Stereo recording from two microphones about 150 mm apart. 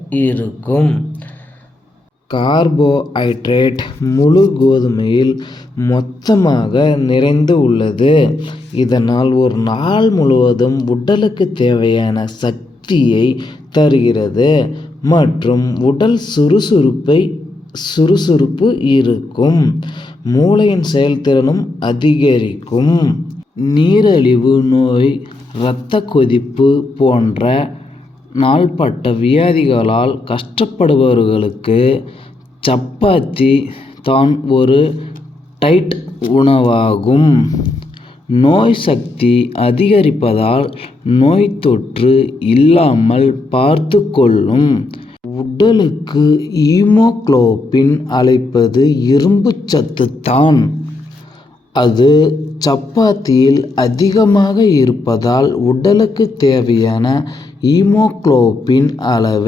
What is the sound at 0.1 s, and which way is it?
Speech, 10° left (ahead or behind).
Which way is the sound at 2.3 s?
30° left (ahead or behind).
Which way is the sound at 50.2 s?
35° left (ahead or behind).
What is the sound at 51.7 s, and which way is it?
Speech, 30° left (ahead or behind).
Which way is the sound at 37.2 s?
25° left (ahead or behind).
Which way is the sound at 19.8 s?
25° left (ahead or behind).